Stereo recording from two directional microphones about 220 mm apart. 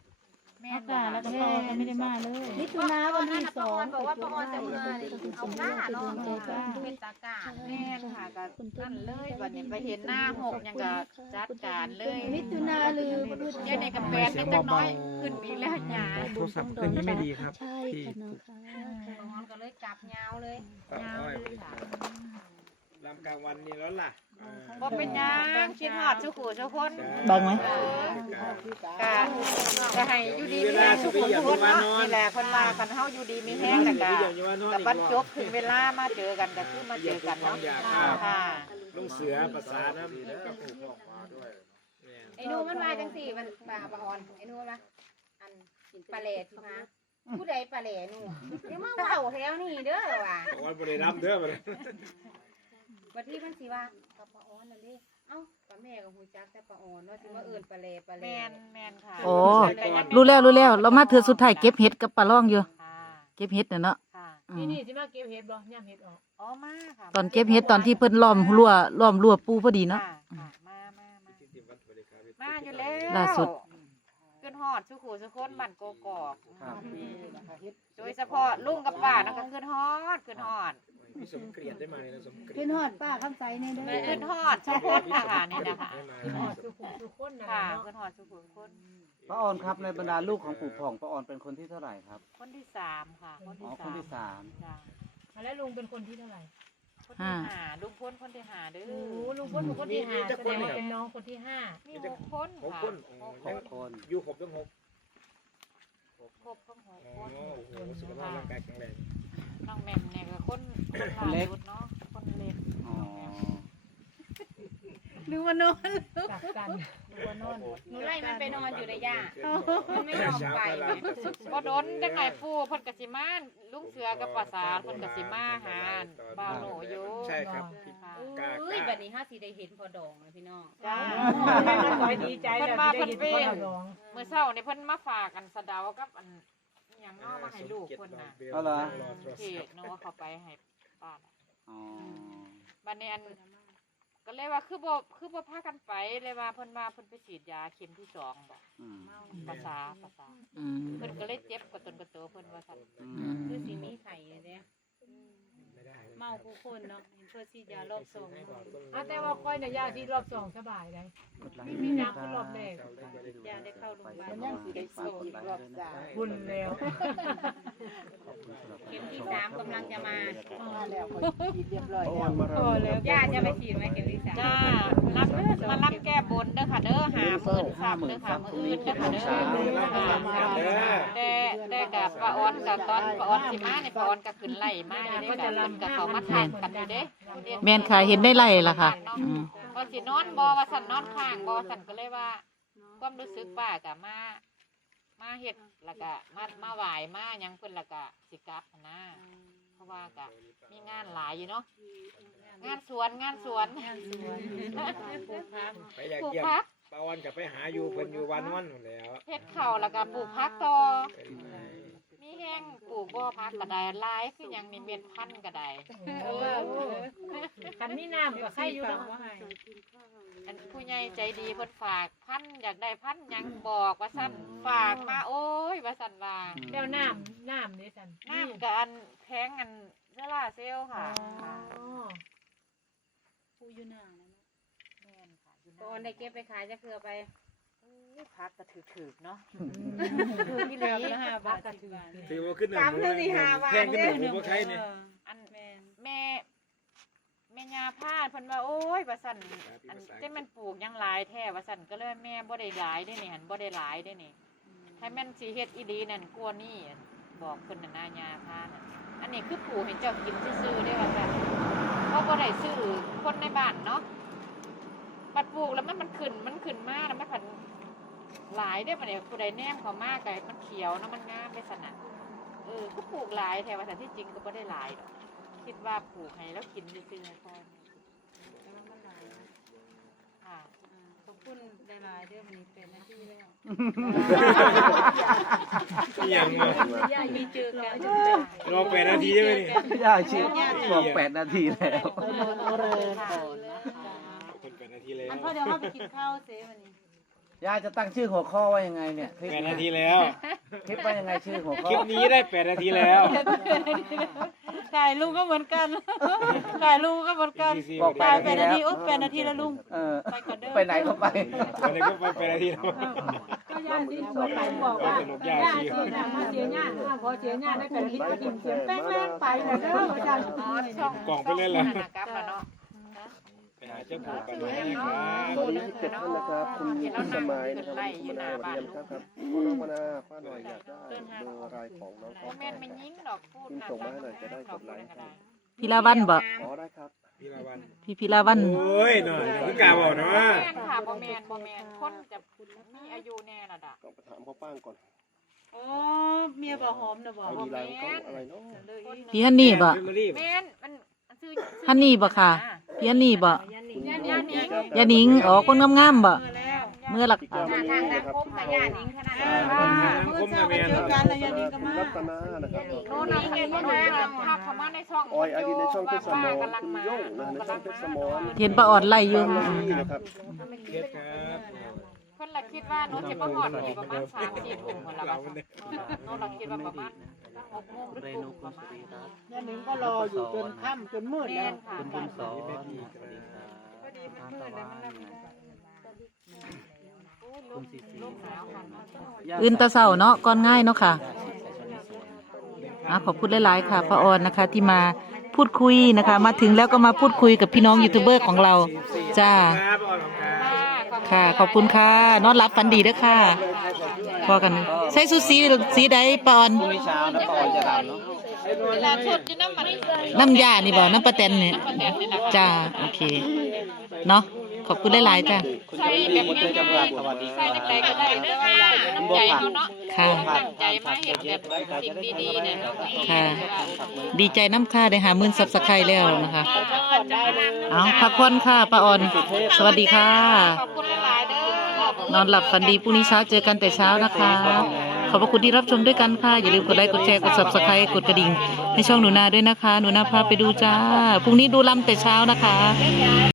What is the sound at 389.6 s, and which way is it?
Speech, 10° left (ahead or behind).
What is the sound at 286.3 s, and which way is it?
A man's voice, 50° left (ahead or behind).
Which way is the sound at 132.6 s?
20° left (ahead or behind).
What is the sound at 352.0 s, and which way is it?
Speech, 15° left (ahead or behind).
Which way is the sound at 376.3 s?
20° left (ahead or behind).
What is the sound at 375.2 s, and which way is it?
Speech, 55° left (ahead or behind).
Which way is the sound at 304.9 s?
20° left (ahead or behind).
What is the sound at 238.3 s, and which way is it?
A woman's voice, 15° left (ahead or behind).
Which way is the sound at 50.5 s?
60° left (ahead or behind).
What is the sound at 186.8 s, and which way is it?
Speech, 20° left (ahead or behind).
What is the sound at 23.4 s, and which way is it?
A man's voice, 55° left (ahead or behind).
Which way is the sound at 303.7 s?
20° left (ahead or behind).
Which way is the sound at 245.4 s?
45° left (ahead or behind).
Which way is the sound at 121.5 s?
20° left (ahead or behind).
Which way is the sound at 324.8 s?
35° left (ahead or behind).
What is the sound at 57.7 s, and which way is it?
Speech, 40° right (ahead or behind).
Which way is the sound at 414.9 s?
25° left (ahead or behind).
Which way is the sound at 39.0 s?
60° left (ahead or behind).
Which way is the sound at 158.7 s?
55° left (ahead or behind).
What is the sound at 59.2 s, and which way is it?
Speech, 5° left (ahead or behind).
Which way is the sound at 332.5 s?
15° left (ahead or behind).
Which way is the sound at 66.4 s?
15° left (ahead or behind).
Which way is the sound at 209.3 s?
20° left (ahead or behind).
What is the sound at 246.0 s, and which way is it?
Speech, 20° left (ahead or behind).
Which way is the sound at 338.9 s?
50° left (ahead or behind).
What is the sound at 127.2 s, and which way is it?
Speech, 55° left (ahead or behind).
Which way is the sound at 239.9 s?
40° right (ahead or behind).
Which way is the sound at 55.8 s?
40° right (ahead or behind).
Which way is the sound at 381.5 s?
20° left (ahead or behind).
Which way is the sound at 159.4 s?
35° right (ahead or behind).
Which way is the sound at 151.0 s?
20° left (ahead or behind).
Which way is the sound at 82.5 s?
20° left (ahead or behind).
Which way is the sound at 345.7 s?
40° left (ahead or behind).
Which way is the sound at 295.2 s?
20° left (ahead or behind).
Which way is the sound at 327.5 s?
10° left (ahead or behind).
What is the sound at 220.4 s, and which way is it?
Speech, 20° left (ahead or behind).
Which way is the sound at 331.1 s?
40° left (ahead or behind).